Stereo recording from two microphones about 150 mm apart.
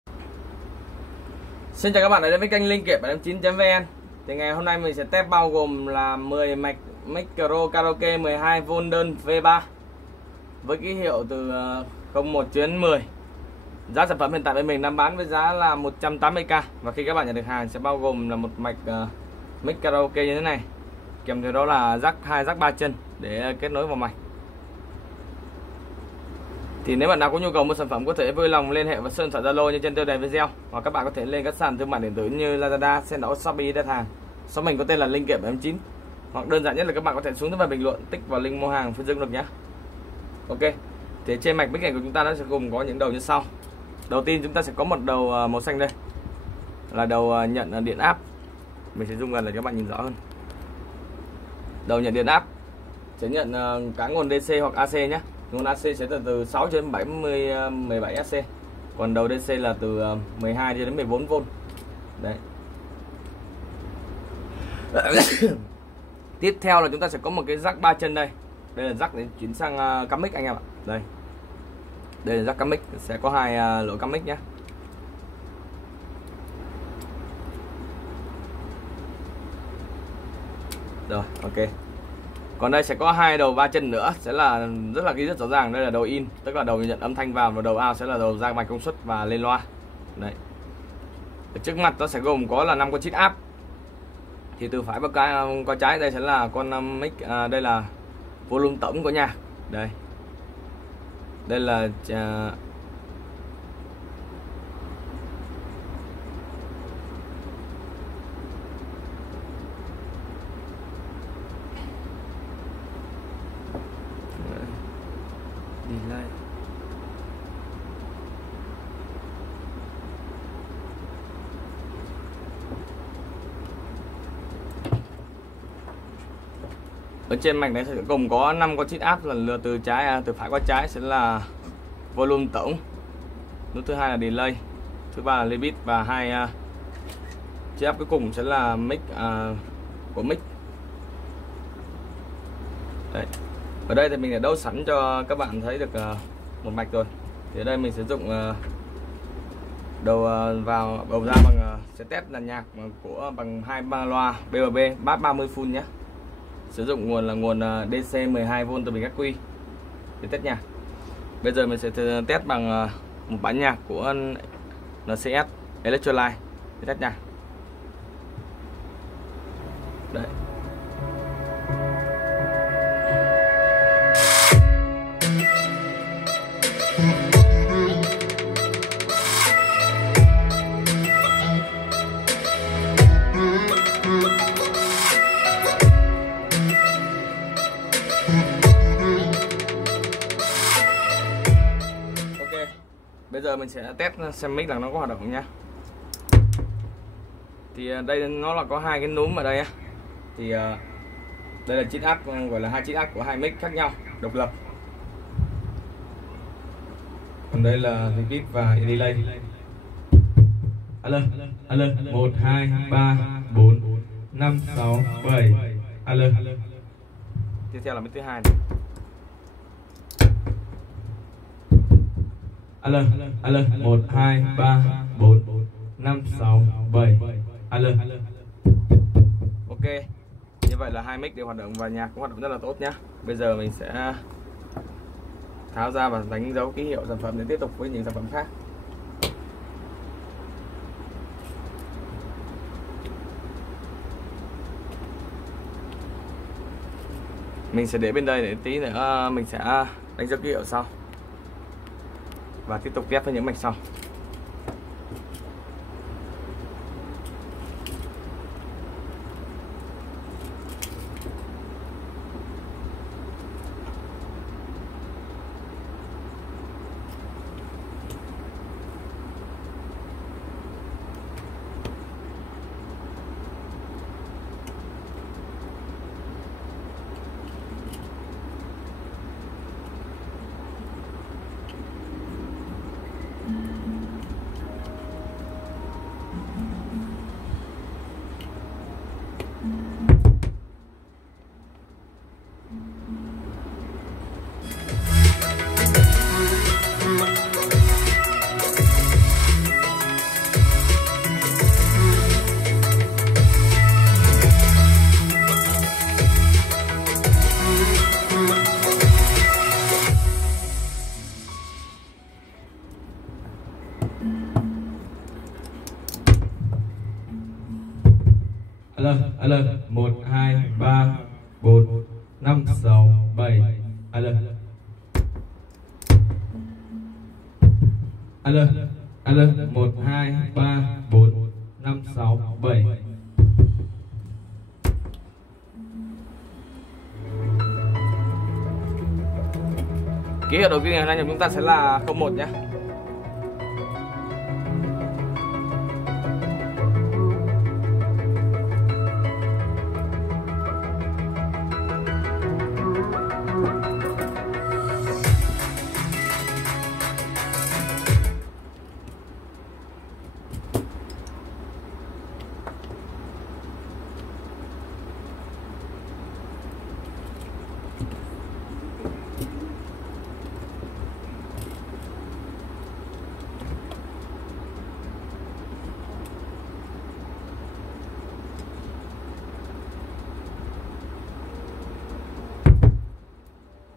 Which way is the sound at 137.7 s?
5° right (ahead or behind).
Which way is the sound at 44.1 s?
15° right (ahead or behind).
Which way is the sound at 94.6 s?
5° right (ahead or behind).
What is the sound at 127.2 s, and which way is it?
Speech, 5° right (ahead or behind).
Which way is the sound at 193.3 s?
25° right (ahead or behind).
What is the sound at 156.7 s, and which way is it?
Speech, centre (ahead or behind).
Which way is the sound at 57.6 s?
30° right (ahead or behind).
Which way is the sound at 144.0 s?
5° right (ahead or behind).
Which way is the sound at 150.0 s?
15° right (ahead or behind).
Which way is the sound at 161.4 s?
10° left (ahead or behind).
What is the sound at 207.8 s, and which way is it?
Speech, 30° right (ahead or behind).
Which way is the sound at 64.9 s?
20° left (ahead or behind).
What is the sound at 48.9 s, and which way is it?
Speech, 10° right (ahead or behind).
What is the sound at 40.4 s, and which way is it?
A man's voice, 15° right (ahead or behind).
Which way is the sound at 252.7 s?
15° right (ahead or behind).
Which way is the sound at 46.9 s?
15° right (ahead or behind).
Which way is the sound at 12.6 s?
10° right (ahead or behind).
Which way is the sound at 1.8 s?
25° right (ahead or behind).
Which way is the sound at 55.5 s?
25° right (ahead or behind).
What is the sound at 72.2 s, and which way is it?
Speech, 15° right (ahead or behind).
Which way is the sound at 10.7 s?
20° right (ahead or behind).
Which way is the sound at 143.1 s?
5° right (ahead or behind).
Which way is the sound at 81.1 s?
15° right (ahead or behind).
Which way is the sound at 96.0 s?
5° right (ahead or behind).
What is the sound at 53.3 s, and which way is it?
Speech, 30° right (ahead or behind).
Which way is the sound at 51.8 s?
5° right (ahead or behind).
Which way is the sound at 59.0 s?
10° right (ahead or behind).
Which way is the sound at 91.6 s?
10° right (ahead or behind).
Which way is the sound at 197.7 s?
5° left (ahead or behind).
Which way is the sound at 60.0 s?
25° right (ahead or behind).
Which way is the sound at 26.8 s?
10° right (ahead or behind).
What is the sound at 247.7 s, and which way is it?
Speech, centre (ahead or behind).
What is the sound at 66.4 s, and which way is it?
Speech, 15° right (ahead or behind).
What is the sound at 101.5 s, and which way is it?
Speech, 10° right (ahead or behind).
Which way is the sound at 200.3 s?
35° right (ahead or behind).